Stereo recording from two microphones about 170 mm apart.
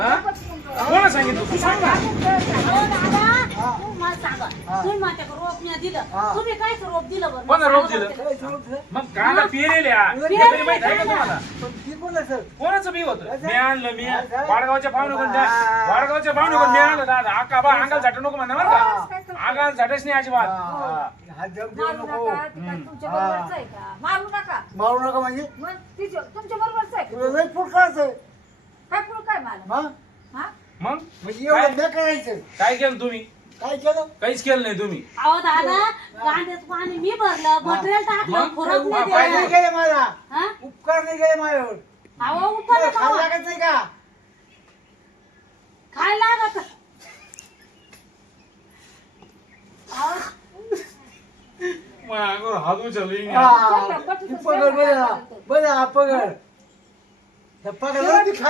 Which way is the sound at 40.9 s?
5° right (ahead or behind).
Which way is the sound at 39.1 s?
5° right (ahead or behind).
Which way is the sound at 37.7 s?
5° right (ahead or behind).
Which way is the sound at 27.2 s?
15° right (ahead or behind).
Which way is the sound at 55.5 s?
5° right (ahead or behind).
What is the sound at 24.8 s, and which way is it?
Speech, 15° right (ahead or behind).